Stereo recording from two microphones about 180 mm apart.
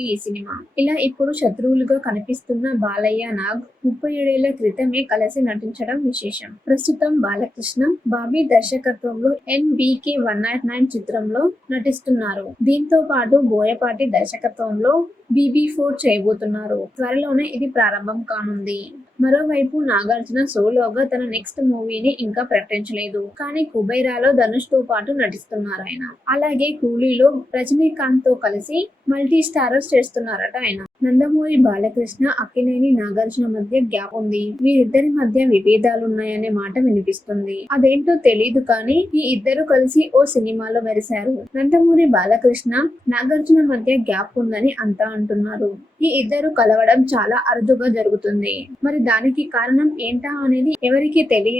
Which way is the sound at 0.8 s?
10° right (ahead or behind).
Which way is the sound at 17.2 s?
10° right (ahead or behind).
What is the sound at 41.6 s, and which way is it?
A woman's voice, 5° right (ahead or behind).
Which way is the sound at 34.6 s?
5° right (ahead or behind).